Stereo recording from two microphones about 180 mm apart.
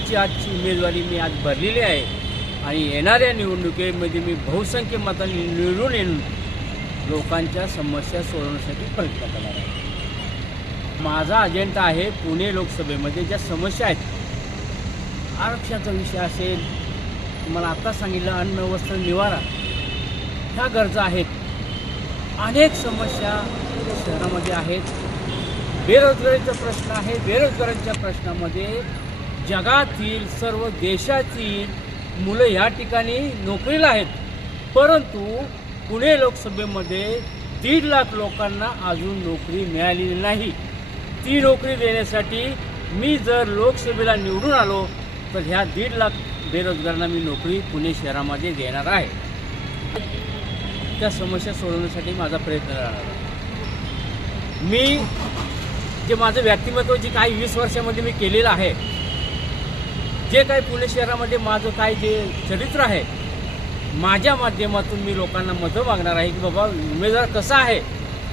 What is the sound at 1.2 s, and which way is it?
Speech, 5° left (ahead or behind).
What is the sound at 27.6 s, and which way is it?
Speech, centre (ahead or behind).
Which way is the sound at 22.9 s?
Centre (ahead or behind).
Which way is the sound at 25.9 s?
5° left (ahead or behind).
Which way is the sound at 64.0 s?
5° left (ahead or behind).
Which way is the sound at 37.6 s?
10° left (ahead or behind).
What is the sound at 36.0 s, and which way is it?
Speech, 5° left (ahead or behind).